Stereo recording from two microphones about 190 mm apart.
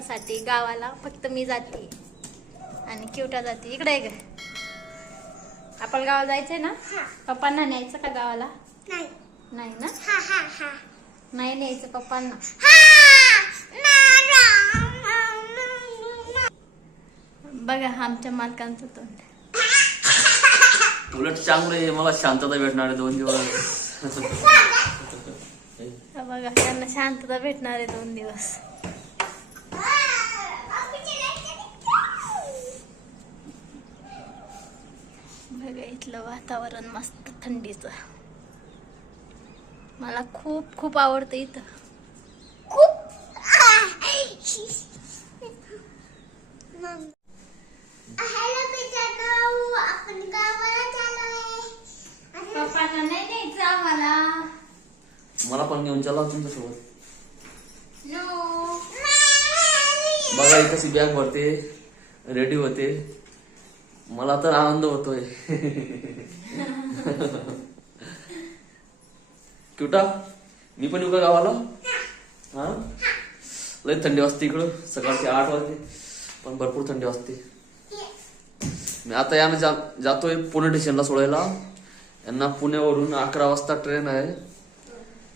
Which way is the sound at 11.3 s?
20° right (ahead or behind).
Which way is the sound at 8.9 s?
Centre (ahead or behind).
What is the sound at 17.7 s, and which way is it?
A woman's voice, centre (ahead or behind).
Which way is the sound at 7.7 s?
25° right (ahead or behind).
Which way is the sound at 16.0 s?
35° left (ahead or behind).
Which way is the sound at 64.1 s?
10° right (ahead or behind).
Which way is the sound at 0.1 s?
Centre (ahead or behind).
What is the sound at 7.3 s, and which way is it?
A woman's voice, 5° right (ahead or behind).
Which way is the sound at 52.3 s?
10° left (ahead or behind).